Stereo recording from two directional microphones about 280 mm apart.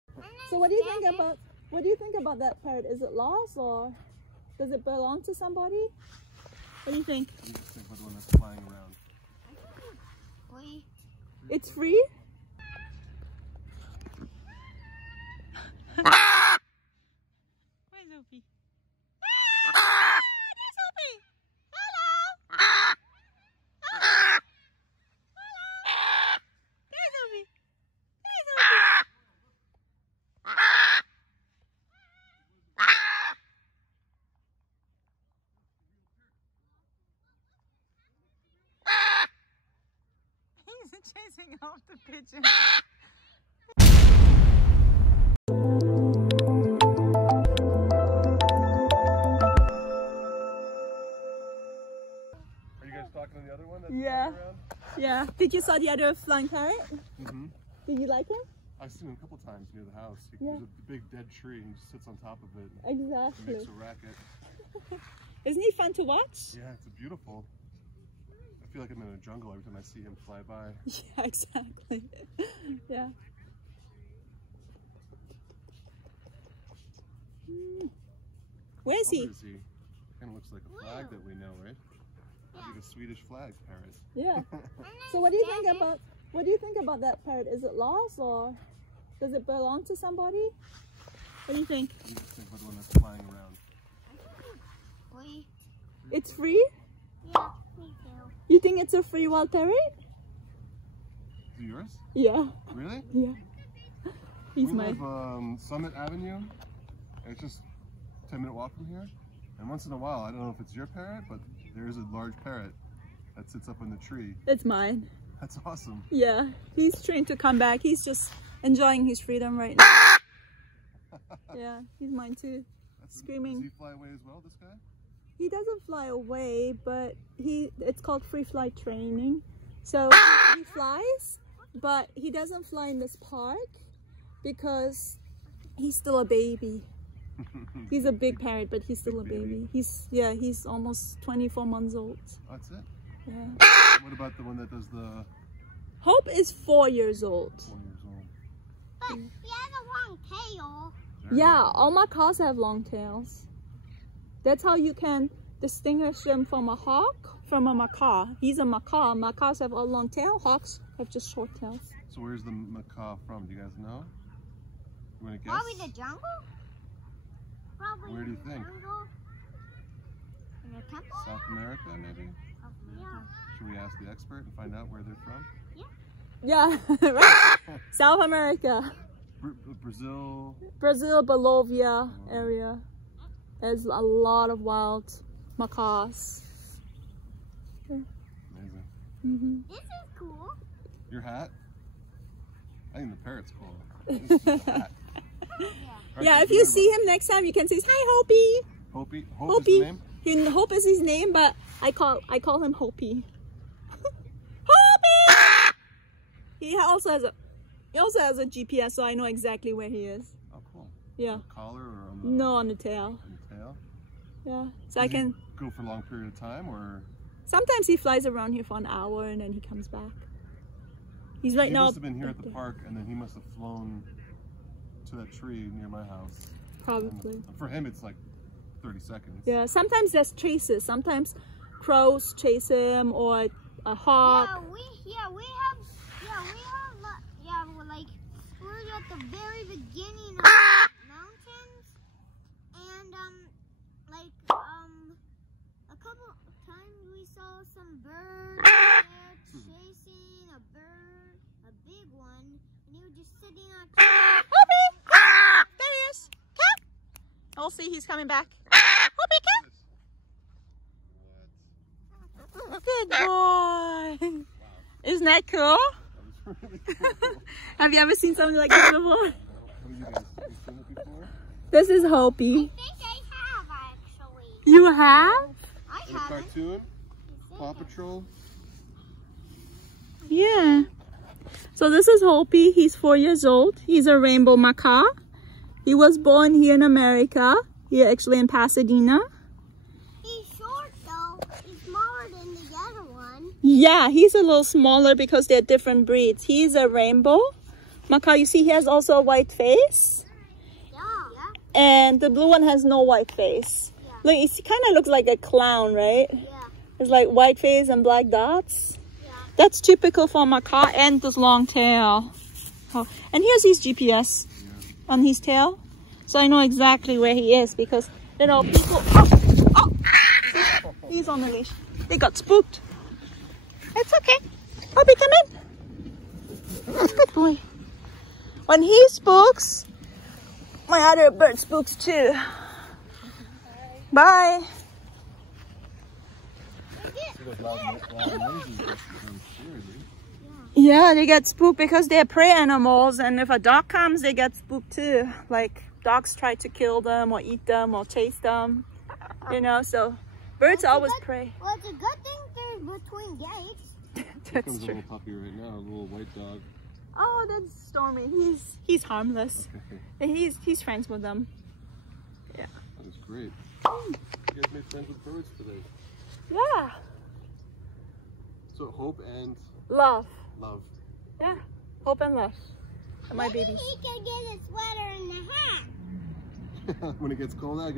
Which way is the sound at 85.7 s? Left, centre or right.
Right.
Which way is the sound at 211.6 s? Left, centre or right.
Centre.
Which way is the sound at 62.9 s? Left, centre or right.
Centre.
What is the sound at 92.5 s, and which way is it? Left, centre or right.
Speech, centre.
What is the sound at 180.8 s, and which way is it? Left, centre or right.
Speech, centre.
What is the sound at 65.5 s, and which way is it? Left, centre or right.
Speech, right.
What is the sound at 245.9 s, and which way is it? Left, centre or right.
Child singing, centre.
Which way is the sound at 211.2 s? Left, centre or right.
Right.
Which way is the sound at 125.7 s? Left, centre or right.
Centre.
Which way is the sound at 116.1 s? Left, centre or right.
Centre.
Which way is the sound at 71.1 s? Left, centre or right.
Right.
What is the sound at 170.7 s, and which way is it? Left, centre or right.
Speech, centre.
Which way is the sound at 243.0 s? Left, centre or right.
Centre.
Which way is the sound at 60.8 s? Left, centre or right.
Centre.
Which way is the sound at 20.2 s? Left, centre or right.
Left.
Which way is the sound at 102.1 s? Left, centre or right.
Centre.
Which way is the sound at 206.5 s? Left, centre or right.
Right.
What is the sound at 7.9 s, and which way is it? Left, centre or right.
Speech, centre.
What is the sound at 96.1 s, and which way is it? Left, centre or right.
Speech, centre.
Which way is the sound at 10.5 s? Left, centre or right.
Centre.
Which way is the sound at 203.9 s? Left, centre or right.
Right.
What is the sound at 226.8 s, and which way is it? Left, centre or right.
Speech, centre.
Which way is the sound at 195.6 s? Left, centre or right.
Right.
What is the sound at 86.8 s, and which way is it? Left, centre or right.
Speech, centre.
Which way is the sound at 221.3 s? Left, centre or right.
Right.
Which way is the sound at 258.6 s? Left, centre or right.
Centre.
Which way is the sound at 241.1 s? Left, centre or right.
Centre.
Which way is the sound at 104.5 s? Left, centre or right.
Centre.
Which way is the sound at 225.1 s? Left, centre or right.
Centre.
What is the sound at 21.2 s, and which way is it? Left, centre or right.
Crow, centre.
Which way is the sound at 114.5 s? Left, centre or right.
Centre.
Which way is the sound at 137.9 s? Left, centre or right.
Centre.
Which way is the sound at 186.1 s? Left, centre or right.
Right.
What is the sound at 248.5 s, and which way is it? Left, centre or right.
Crow, centre.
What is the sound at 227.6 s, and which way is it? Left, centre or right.
Speech, centre.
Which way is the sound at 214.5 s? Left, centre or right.
Right.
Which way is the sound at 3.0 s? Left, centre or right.
Right.